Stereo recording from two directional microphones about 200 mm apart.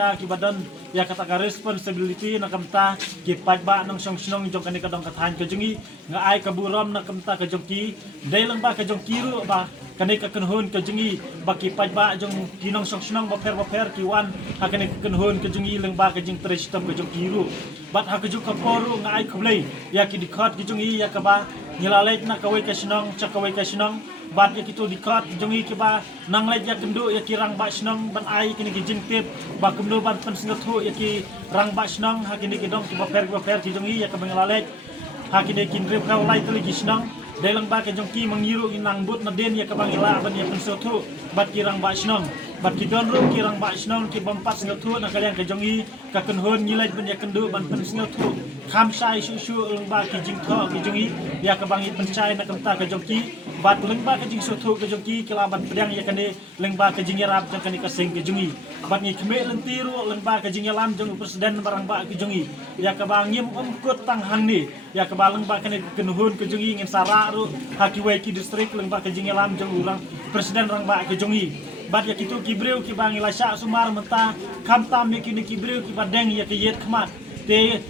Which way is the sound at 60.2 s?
30° right (ahead or behind).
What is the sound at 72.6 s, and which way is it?
A man's voice, 25° right (ahead or behind).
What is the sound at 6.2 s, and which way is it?
A man's voice, 25° right (ahead or behind).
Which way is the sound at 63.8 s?
25° right (ahead or behind).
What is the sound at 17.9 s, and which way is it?
A man's voice, 25° right (ahead or behind).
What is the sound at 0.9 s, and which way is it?
A man's voice, 25° right (ahead or behind).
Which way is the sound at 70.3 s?
25° right (ahead or behind).